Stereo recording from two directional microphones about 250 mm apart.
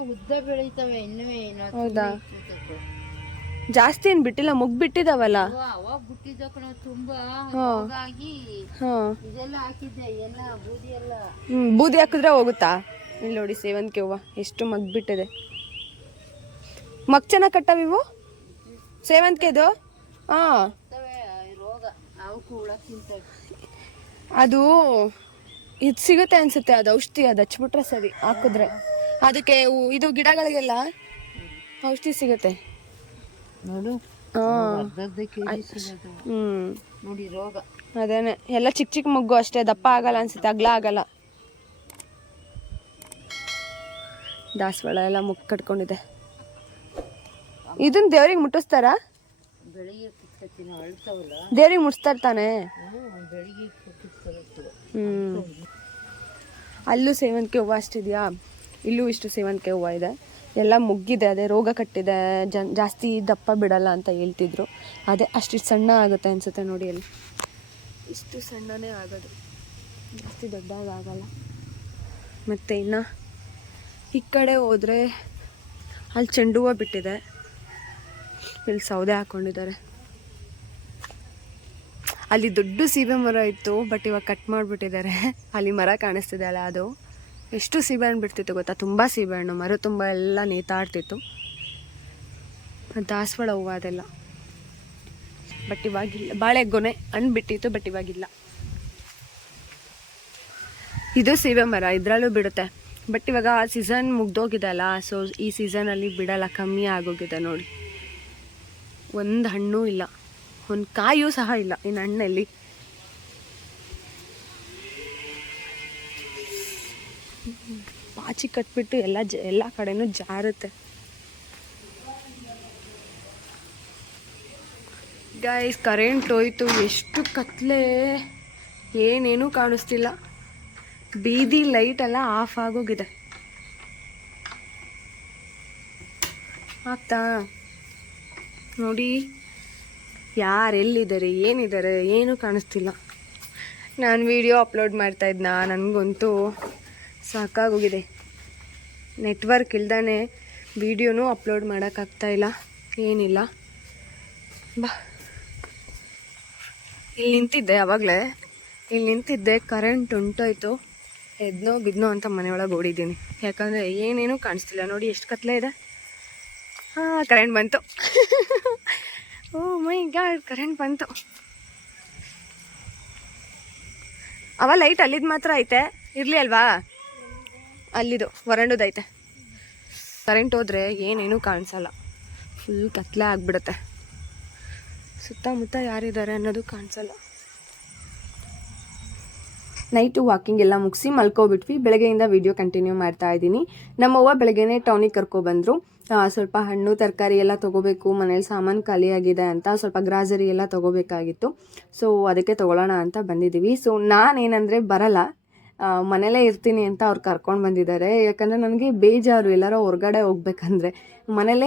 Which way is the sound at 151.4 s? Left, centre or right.
Right.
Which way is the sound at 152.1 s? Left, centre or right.
Centre.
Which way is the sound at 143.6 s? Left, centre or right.
Centre.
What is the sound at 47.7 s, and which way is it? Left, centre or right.
Speech, centre.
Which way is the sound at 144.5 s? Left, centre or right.
Right.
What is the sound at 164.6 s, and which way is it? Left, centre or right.
Speech, centre.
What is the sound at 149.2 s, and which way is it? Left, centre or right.
Speech, centre.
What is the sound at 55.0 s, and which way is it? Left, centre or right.
A woman's voice, centre.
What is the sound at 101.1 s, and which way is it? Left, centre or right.
Speech, centre.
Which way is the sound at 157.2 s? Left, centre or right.
Left.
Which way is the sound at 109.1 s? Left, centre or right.
Centre.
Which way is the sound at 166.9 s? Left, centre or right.
Centre.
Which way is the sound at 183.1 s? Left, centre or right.
Centre.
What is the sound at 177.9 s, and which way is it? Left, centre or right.
Speech, centre.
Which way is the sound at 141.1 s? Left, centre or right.
Centre.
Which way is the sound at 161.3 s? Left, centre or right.
Left.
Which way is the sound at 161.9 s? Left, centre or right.
Centre.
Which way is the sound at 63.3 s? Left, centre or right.
Right.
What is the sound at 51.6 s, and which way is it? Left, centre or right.
A woman's voice, centre.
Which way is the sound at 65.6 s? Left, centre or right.
Right.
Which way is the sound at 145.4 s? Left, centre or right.
Centre.